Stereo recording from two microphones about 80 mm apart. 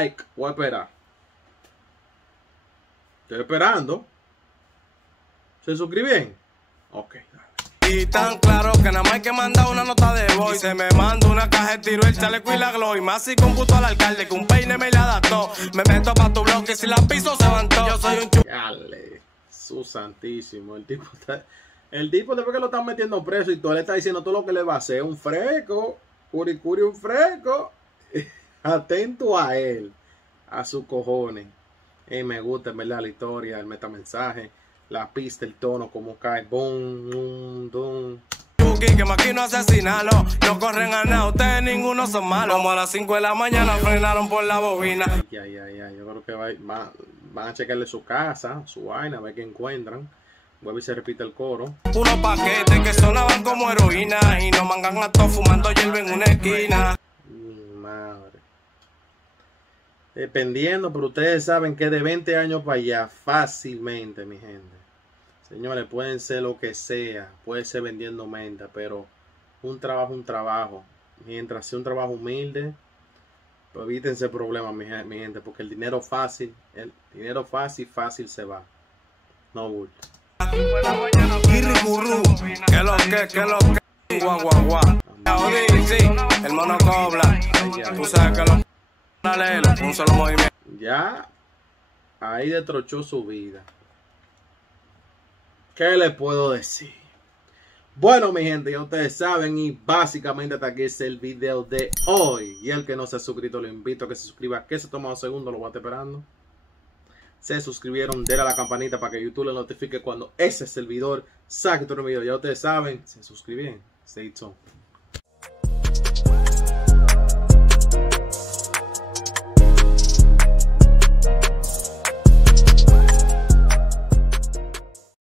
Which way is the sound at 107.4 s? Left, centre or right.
Right.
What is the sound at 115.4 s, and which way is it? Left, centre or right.
Music, centre.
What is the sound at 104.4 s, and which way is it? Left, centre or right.
Speech, right.